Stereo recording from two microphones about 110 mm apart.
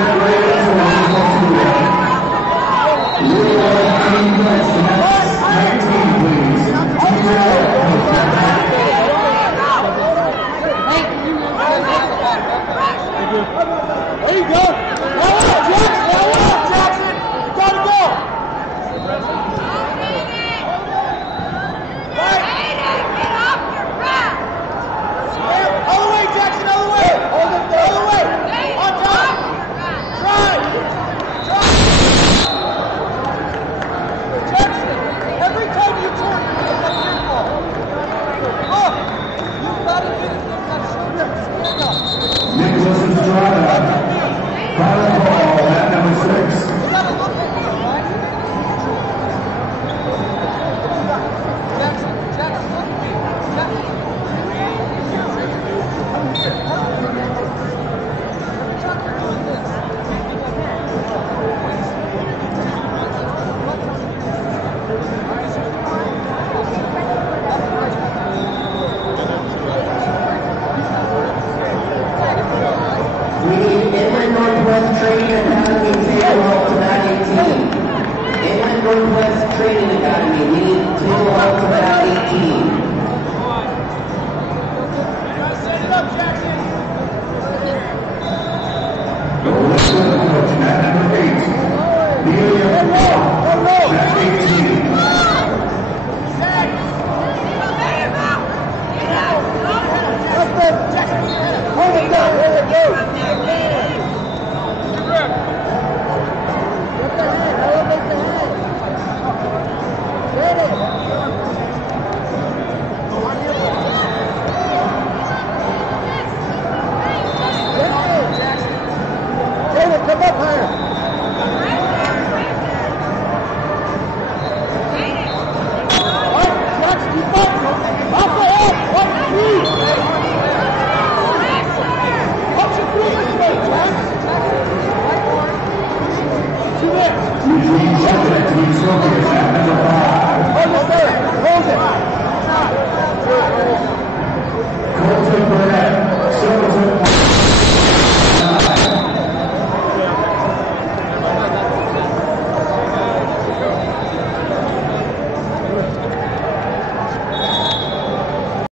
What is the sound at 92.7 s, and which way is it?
Music, 30° right (ahead or behind).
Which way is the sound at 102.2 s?
30° right (ahead or behind).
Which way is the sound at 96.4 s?
35° left (ahead or behind).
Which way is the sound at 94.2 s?
30° left (ahead or behind).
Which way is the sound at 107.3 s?
30° right (ahead or behind).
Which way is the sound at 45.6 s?
Centre (ahead or behind).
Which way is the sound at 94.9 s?
30° left (ahead or behind).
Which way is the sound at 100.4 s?
30° right (ahead or behind).